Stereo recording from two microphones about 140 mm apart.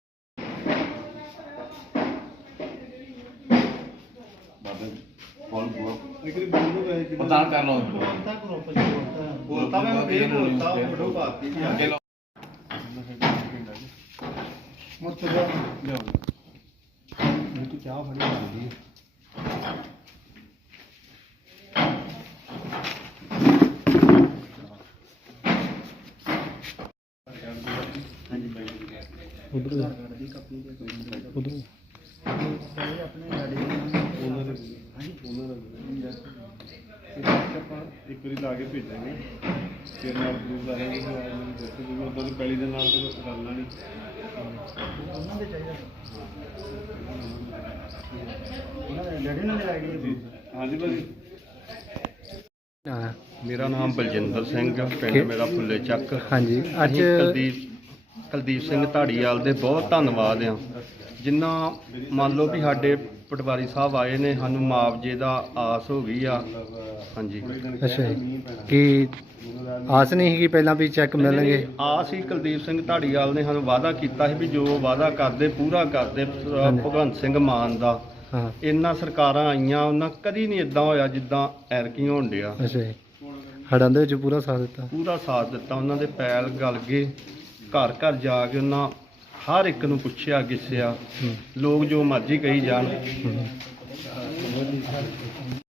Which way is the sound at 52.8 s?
10° right (ahead or behind).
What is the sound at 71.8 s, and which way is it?
A man's voice, 5° right (ahead or behind).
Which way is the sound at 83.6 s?
15° right (ahead or behind).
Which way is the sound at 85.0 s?
Centre (ahead or behind).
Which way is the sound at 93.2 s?
15° left (ahead or behind).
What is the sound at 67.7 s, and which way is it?
Speech, 15° right (ahead or behind).